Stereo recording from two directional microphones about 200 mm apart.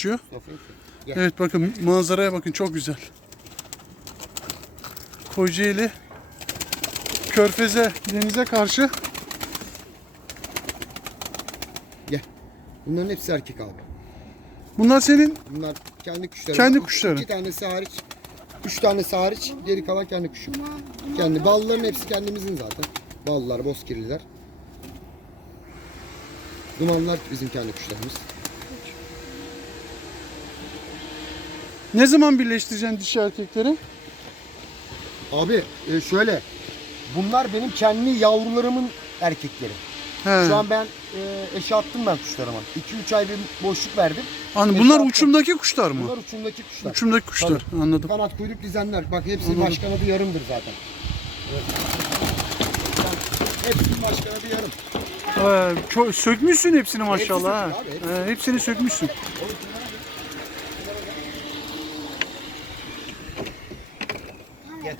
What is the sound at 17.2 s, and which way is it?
Speech, 55° right (ahead or behind).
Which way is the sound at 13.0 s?
60° right (ahead or behind).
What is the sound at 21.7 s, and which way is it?
Speech, 60° right (ahead or behind).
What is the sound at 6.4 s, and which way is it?
Bird, 45° right (ahead or behind).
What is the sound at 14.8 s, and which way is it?
Speech, 10° right (ahead or behind).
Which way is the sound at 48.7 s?
55° right (ahead or behind).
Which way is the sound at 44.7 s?
5° right (ahead or behind).